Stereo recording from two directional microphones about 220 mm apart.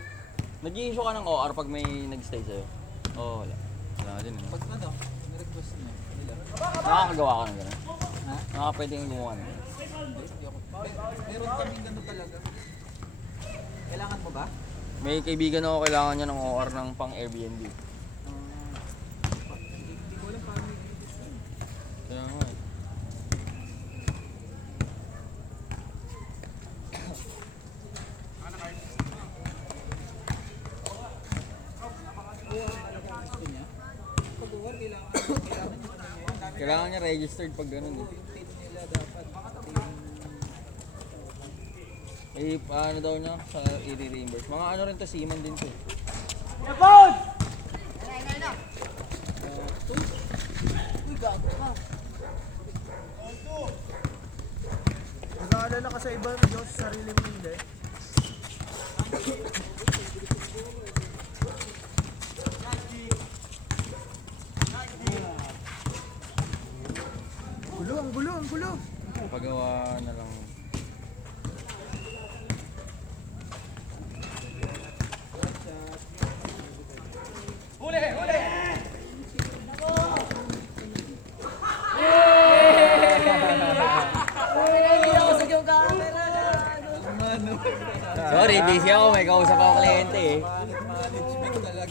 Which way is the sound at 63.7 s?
50° right (ahead or behind).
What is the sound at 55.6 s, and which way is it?
Run, 15° left (ahead or behind).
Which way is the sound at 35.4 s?
45° left (ahead or behind).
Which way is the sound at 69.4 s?
50° left (ahead or behind).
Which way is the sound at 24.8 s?
45° right (ahead or behind).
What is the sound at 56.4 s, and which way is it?
Basketball bounce, 45° right (ahead or behind).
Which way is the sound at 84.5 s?
45° left (ahead or behind).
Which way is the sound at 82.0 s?
45° left (ahead or behind).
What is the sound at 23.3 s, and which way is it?
Basketball bounce, 50° right (ahead or behind).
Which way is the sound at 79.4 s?
50° right (ahead or behind).